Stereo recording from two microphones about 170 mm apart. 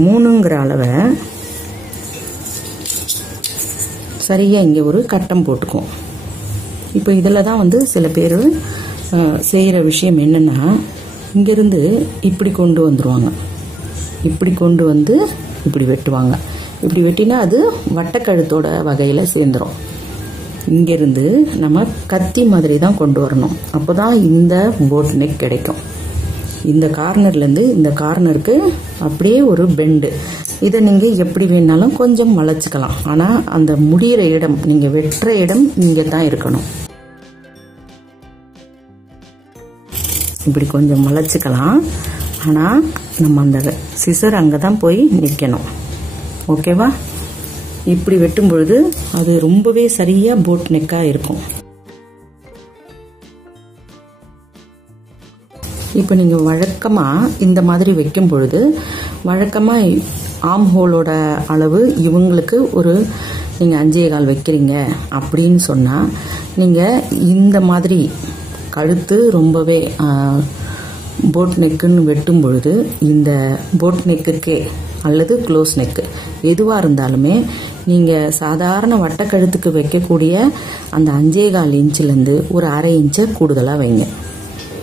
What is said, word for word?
மூணுங்கிற அளவை சரியாக இங்கே ஒரு கட்டம் போட்டுக்குவோம். இப்போ இதில் தான் வந்து சில பேர் செய்கிற விஷயம் என்னென்னா, இங்கேருந்து இப்படி கொண்டு வந்துடுவாங்க, இப்படி கொண்டு வந்து இப்படி வெட்டுவாங்க. இப்படி வெட்டினா அது வட்டக்கழுத்தோட வகையில் சேர்ந்துடும். இங்கேருந்து நம்ம கத்தி மாதிரி தான் கொண்டு வரணும். அப்போ தான் இந்த போட் நெக் கிடைக்கும். இந்த கார்னர்லேருந்து இந்த கார்னருக்கு அப்படியே ஒரு பெண்டு. இதை நீங்கள் எப்படி வேணாலும் கொஞ்சம் வளைச்சிக்கலாம். ஆனால் அந்த முடிகிற இடம், நீங்கள் வெட்டுற இடம் இங்கே தான் இருக்கணும். இப்படி கொஞ்சம் வளைச்சிக்கலாம். ஆனால் நம்ம அந்த சிசர் அங்கே தான் போய் நிற்கணும். ஓகேவா? இப்படி வெட்டும் பொழுது அது ரொம்பவே சரியாக போட் நெக்காக இருக்கும். இப்போ நீங்கள் வழக்கமாக இந்த மாதிரி வைக்கும் பொழுது வழக்கமாக ஆம் ஹோலோட அளவு இவங்களுக்கு ஒரு நீங்கள் அஞ்சே கால் வைக்கிறீங்க அப்படின்னு சொன்னால், நீங்கள் இந்த மாதிரி கழுத்து ரொம்பவே போட் நெக்குன்னு வெட்டும் பொழுது இந்த போட் நெக்குக்கே அல்லது க்ளோஸ் நெக்கு எதுவாக இருந்தாலுமே நீங்கள் சாதாரண வட்டக்கழுத்துக்கு வைக்கக்கூடிய அந்த அஞ்சே கால் இன்ச்சிலேருந்து ஒரு அரை இன்ச்சை கூடுதலாக வைங்க.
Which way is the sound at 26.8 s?
30° right (ahead or behind).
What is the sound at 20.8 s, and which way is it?
A woman's voice, 30° right (ahead or behind).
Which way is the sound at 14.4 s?
25° right (ahead or behind).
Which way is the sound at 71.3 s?
20° right (ahead or behind).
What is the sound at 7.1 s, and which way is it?
Speech, 30° right (ahead or behind).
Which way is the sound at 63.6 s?
25° right (ahead or behind).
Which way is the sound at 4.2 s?
25° right (ahead or behind).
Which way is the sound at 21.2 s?
30° right (ahead or behind).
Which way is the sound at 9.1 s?
35° right (ahead or behind).